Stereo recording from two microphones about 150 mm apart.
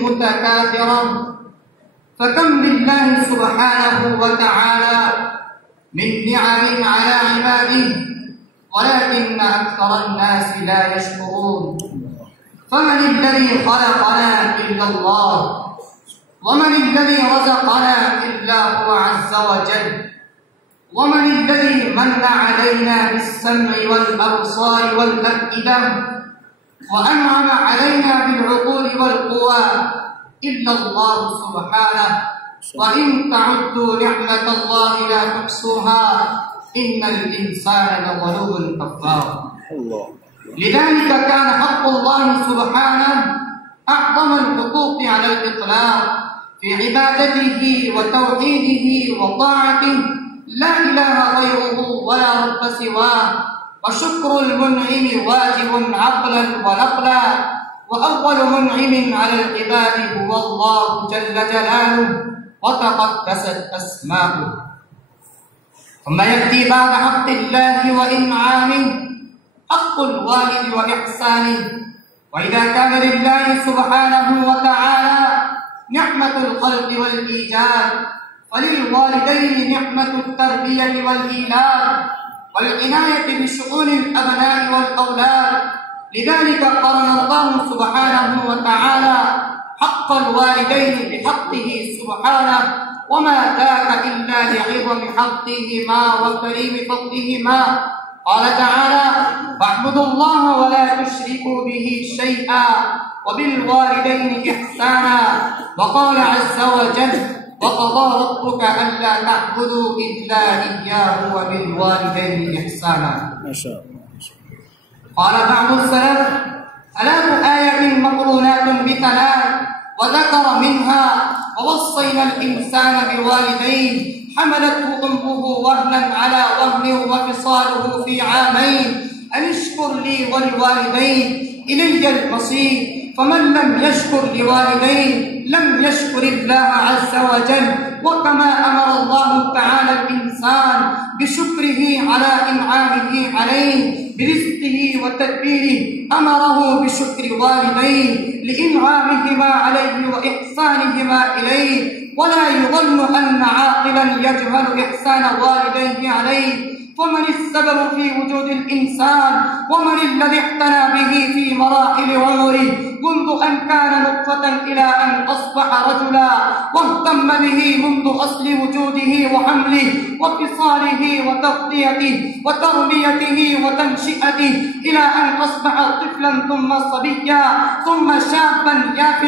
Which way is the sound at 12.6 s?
20° right (ahead or behind).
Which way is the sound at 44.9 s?
20° right (ahead or behind).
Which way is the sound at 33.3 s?
20° right (ahead or behind).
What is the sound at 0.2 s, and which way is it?
Speech, 10° right (ahead or behind).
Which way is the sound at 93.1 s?
10° right (ahead or behind).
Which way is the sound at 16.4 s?
20° right (ahead or behind).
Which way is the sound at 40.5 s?
20° right (ahead or behind).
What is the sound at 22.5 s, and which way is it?
A man's voice, 20° right (ahead or behind).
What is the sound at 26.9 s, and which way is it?
Speech, 20° right (ahead or behind).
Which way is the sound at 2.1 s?
15° right (ahead or behind).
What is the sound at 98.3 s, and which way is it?
Speech, 10° right (ahead or behind).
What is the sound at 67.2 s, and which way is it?
A man's voice, 10° right (ahead or behind).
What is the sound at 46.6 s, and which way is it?
A man's voice, 20° right (ahead or behind).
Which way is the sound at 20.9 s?
20° right (ahead or behind).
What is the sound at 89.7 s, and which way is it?
Speech, 10° right (ahead or behind).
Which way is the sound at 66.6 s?
10° right (ahead or behind).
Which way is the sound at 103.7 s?
10° right (ahead or behind).